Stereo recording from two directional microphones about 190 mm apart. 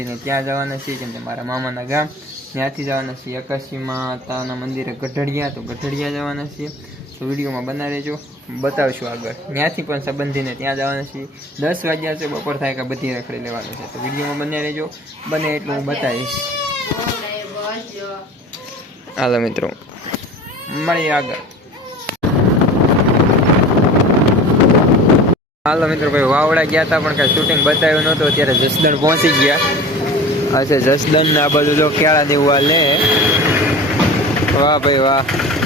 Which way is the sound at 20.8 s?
5° right (ahead or behind).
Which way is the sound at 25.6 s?
5° right (ahead or behind).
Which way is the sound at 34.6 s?
20° left (ahead or behind).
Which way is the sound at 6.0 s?
Centre (ahead or behind).